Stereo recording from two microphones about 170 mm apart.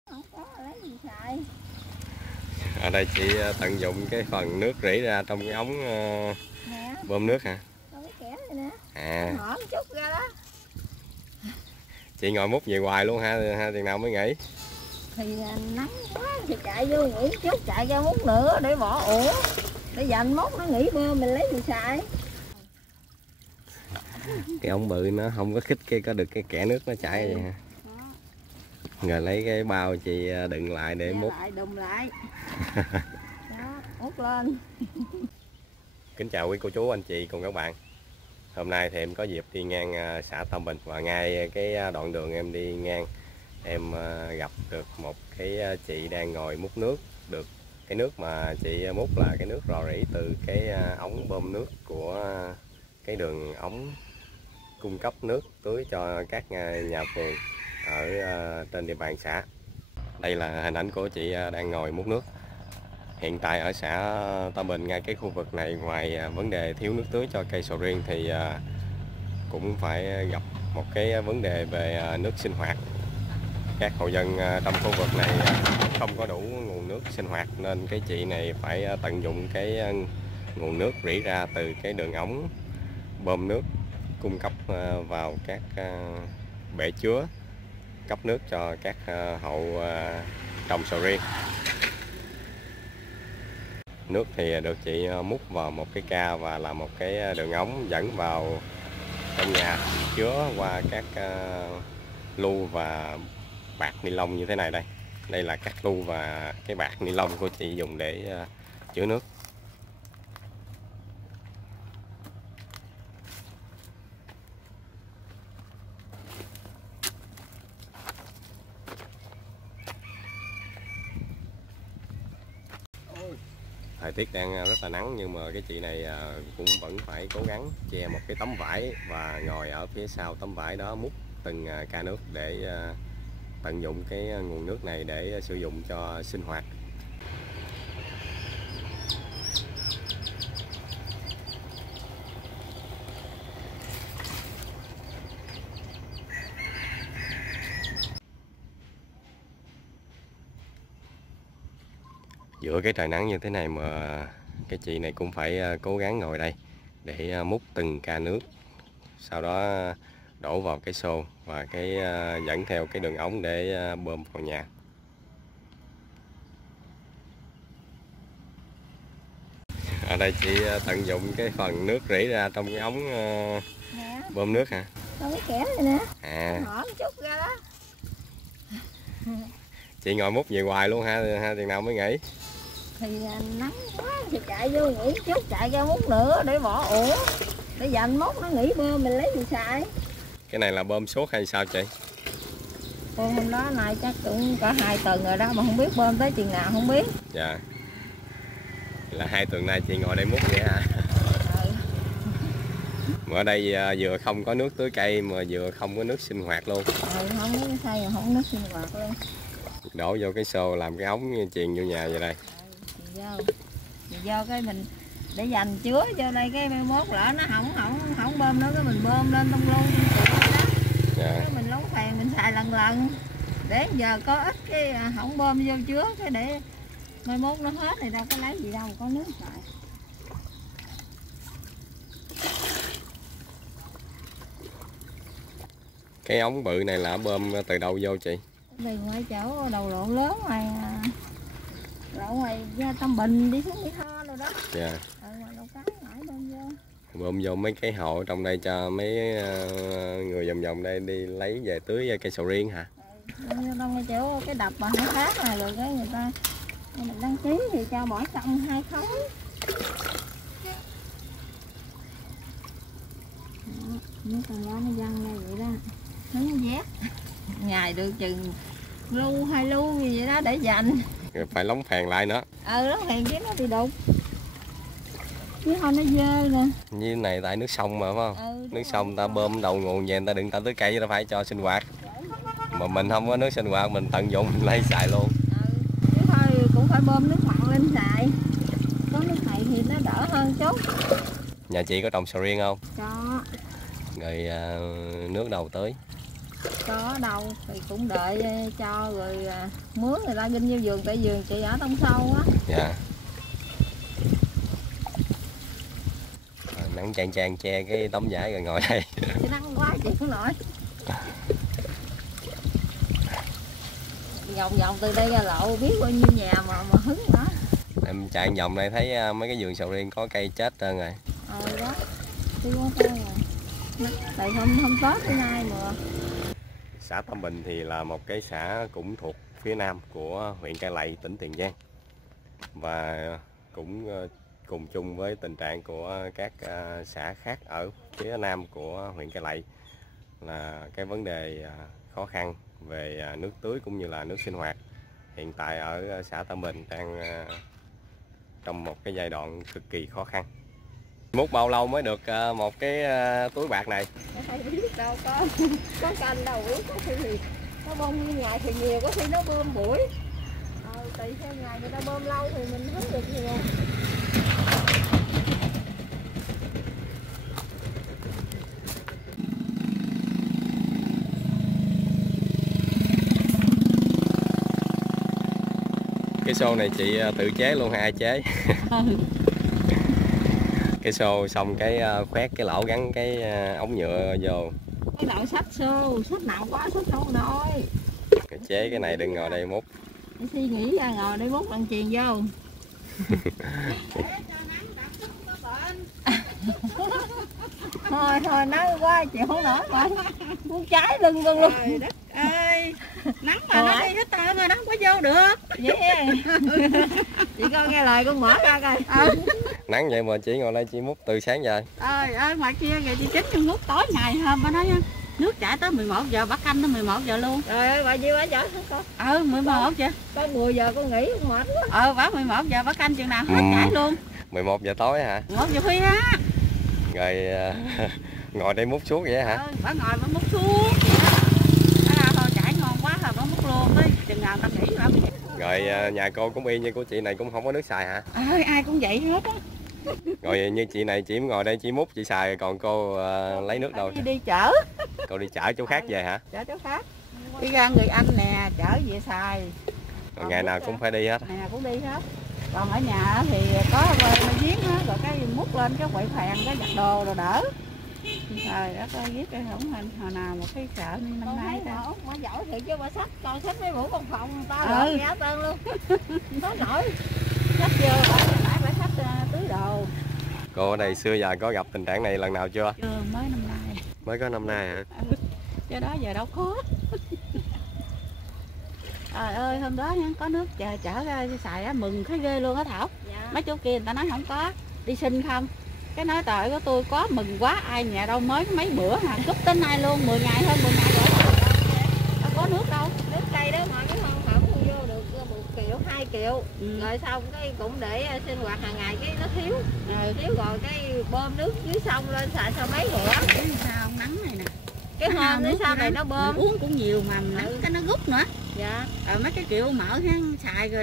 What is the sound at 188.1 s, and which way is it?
Speech, 5° right (ahead or behind).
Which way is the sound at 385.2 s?
35° right (ahead or behind).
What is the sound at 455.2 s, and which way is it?
Speech, 10° right (ahead or behind).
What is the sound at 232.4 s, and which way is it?
Water, 40° left (ahead or behind).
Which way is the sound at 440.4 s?
5° right (ahead or behind).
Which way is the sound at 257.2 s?
10° right (ahead or behind).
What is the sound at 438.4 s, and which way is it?
Speech, 65° right (ahead or behind).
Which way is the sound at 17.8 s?
15° right (ahead or behind).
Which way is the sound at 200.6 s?
5° right (ahead or behind).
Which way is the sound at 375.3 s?
25° left (ahead or behind).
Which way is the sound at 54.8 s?
10° right (ahead or behind).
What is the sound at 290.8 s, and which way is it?
Speech, 20° left (ahead or behind).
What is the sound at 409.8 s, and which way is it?
Speech, centre (ahead or behind).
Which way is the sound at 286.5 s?
20° right (ahead or behind).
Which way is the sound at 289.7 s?
30° right (ahead or behind).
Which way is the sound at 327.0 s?
15° left (ahead or behind).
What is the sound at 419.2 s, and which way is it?
Speech, 5° right (ahead or behind).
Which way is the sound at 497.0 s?
10° left (ahead or behind).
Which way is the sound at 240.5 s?
5° right (ahead or behind).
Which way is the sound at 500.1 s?
55° right (ahead or behind).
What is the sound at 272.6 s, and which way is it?
Speech, 25° right (ahead or behind).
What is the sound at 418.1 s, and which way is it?
Speech, 40° left (ahead or behind).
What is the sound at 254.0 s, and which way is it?
Speech, 30° right (ahead or behind).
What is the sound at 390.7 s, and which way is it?
Speech, 25° right (ahead or behind).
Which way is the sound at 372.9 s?
70° right (ahead or behind).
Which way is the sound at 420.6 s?
40° left (ahead or behind).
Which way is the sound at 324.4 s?
25° right (ahead or behind).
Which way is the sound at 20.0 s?
10° right (ahead or behind).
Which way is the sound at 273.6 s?
10° right (ahead or behind).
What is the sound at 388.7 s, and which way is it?
Speech, 5° right (ahead or behind).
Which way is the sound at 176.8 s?
20° right (ahead or behind).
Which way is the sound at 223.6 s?
70° left (ahead or behind).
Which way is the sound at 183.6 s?
Centre (ahead or behind).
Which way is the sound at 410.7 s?
20° left (ahead or behind).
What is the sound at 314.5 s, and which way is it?
Speech, 30° right (ahead or behind).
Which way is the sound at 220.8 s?
50° right (ahead or behind).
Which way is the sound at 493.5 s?
40° left (ahead or behind).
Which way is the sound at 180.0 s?
Centre (ahead or behind).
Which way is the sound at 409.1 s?
20° right (ahead or behind).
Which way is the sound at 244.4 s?
20° left (ahead or behind).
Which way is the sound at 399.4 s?
35° right (ahead or behind).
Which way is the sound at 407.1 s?
35° right (ahead or behind).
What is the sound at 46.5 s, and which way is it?
Speech, 15° right (ahead or behind).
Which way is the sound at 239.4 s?
35° right (ahead or behind).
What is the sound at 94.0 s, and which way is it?
Speech, 5° right (ahead or behind).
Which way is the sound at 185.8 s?
20° right (ahead or behind).